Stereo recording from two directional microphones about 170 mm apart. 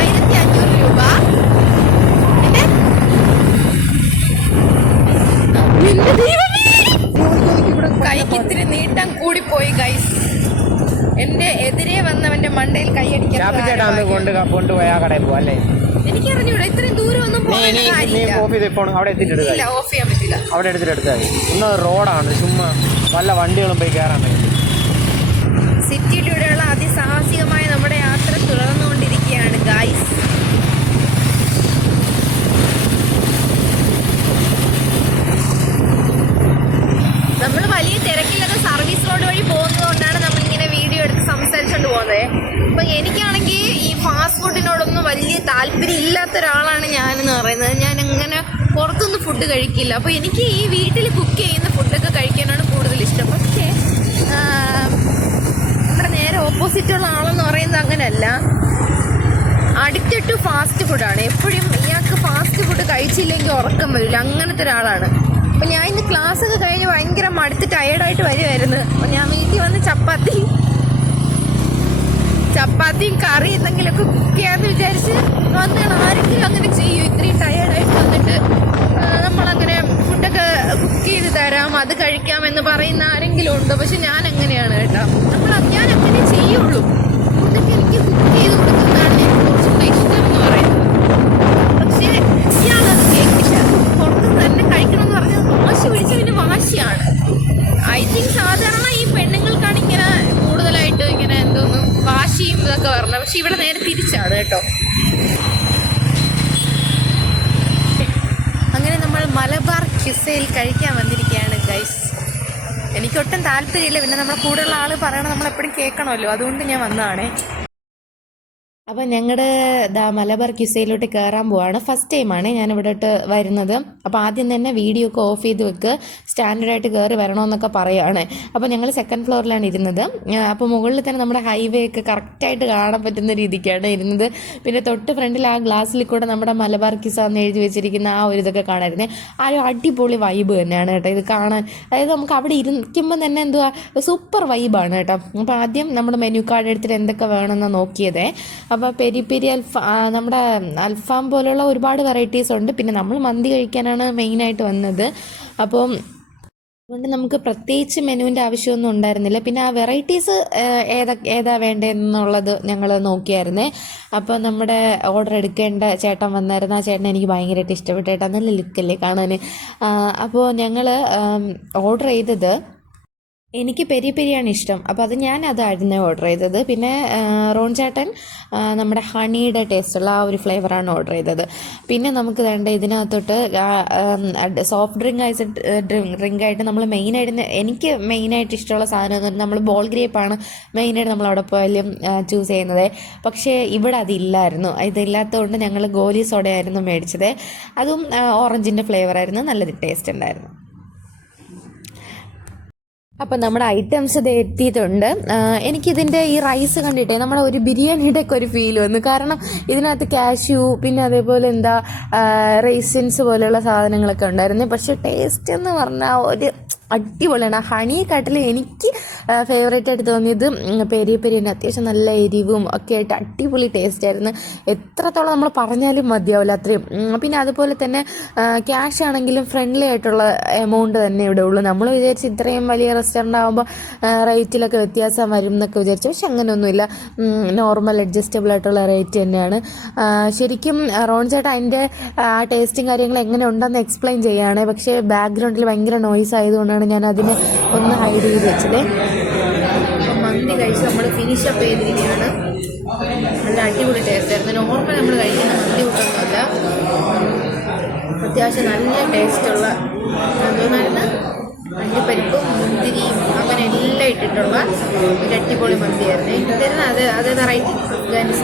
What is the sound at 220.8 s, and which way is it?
A woman's voice, 20° left (ahead or behind).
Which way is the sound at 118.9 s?
45° left (ahead or behind).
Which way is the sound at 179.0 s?
35° left (ahead or behind).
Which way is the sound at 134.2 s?
40° left (ahead or behind).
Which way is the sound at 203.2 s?
5° right (ahead or behind).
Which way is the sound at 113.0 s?
Centre (ahead or behind).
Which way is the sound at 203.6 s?
10° left (ahead or behind).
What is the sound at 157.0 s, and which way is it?
A woman's voice, 35° left (ahead or behind).